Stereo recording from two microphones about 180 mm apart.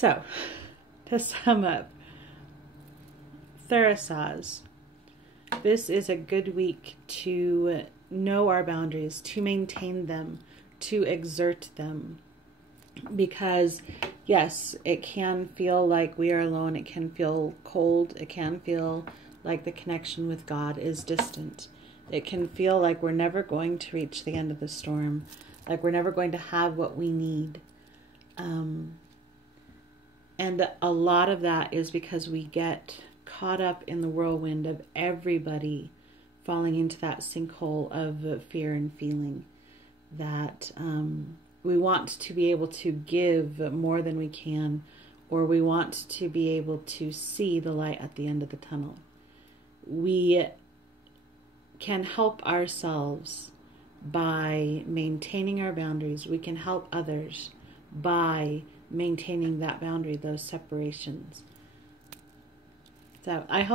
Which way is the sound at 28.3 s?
5° right (ahead or behind).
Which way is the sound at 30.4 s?
10° right (ahead or behind).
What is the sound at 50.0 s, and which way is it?
Speech, 10° right (ahead or behind).